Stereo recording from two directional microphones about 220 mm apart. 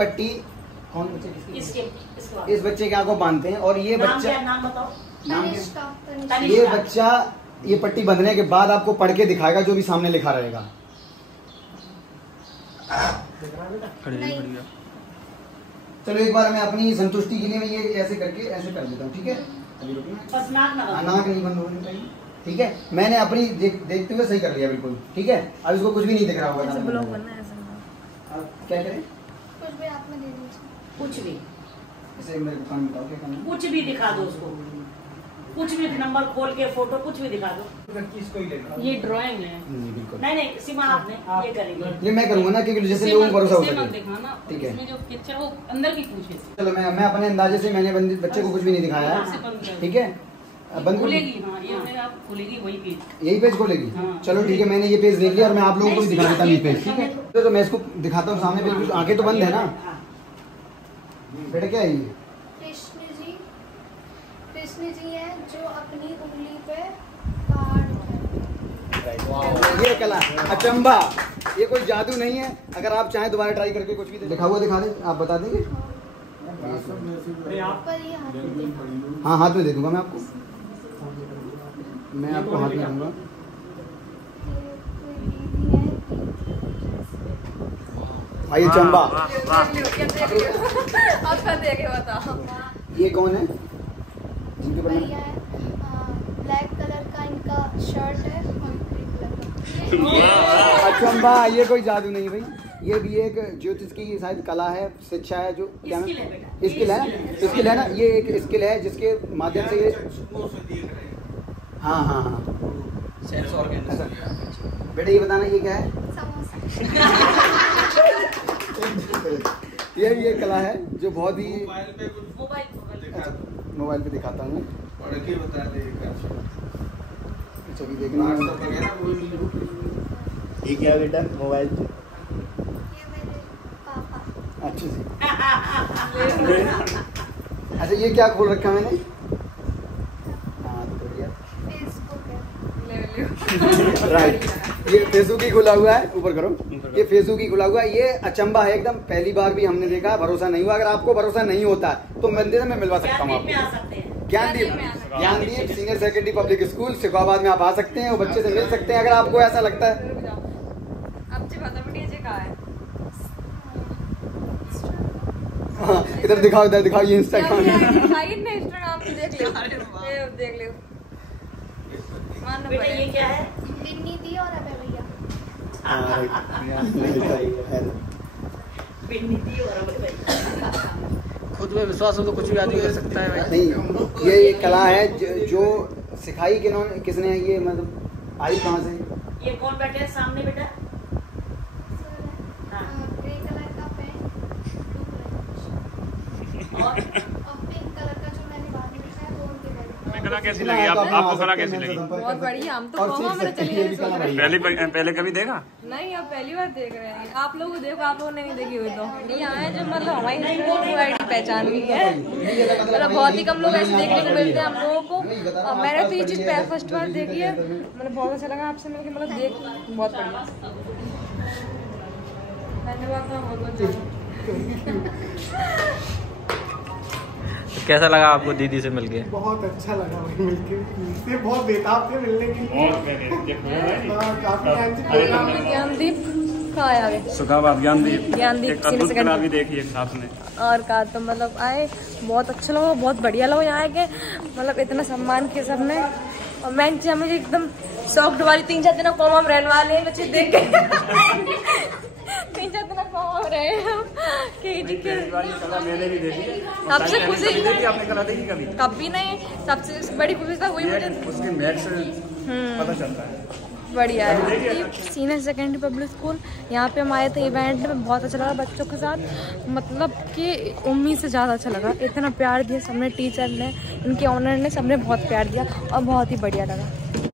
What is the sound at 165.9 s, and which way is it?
A man's voice, 5° left (ahead or behind).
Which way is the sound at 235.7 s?
5° right (ahead or behind).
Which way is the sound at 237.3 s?
15° left (ahead or behind).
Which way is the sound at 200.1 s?
5° right (ahead or behind).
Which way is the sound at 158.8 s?
Centre (ahead or behind).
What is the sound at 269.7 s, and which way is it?
A woman's voice, centre (ahead or behind).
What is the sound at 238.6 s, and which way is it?
A man's voice, 10° left (ahead or behind).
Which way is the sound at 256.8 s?
Centre (ahead or behind).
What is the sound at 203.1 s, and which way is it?
A woman's voice, centre (ahead or behind).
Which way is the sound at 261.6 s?
15° right (ahead or behind).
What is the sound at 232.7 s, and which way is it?
Speech, 40° right (ahead or behind).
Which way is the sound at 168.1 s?
5° right (ahead or behind).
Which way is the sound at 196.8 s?
35° left (ahead or behind).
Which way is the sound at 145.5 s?
Centre (ahead or behind).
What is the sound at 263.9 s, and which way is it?
A woman's voice, centre (ahead or behind).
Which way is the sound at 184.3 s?
15° left (ahead or behind).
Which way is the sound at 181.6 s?
10° right (ahead or behind).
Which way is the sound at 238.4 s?
5° right (ahead or behind).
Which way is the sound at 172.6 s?
50° right (ahead or behind).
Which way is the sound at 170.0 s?
Centre (ahead or behind).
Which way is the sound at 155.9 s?
Centre (ahead or behind).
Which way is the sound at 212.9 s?
Centre (ahead or behind).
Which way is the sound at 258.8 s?
Centre (ahead or behind).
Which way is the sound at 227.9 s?
10° right (ahead or behind).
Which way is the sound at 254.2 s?
5° right (ahead or behind).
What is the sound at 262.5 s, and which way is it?
A woman's voice, centre (ahead or behind).